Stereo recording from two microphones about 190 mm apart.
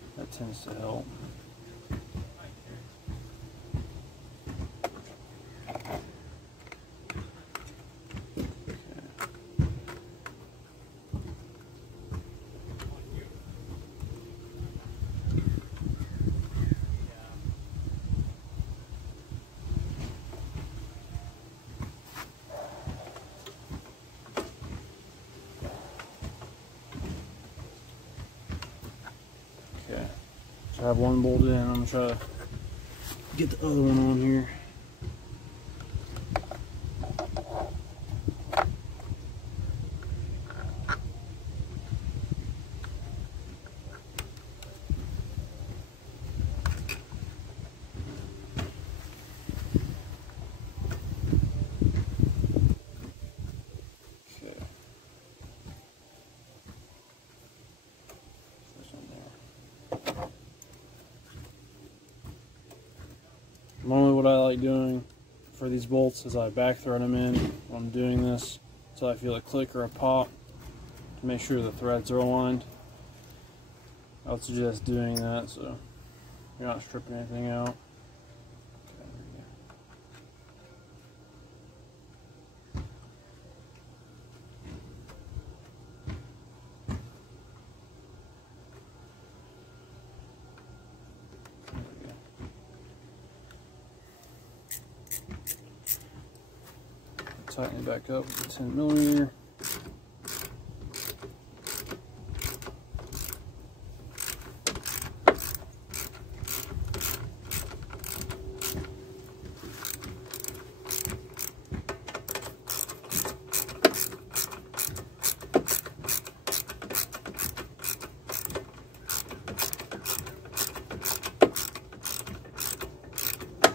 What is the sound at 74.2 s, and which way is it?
Speech, 25° left (ahead or behind).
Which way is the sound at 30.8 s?
25° left (ahead or behind).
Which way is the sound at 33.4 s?
45° left (ahead or behind).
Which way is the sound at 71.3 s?
30° left (ahead or behind).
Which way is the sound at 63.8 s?
30° left (ahead or behind).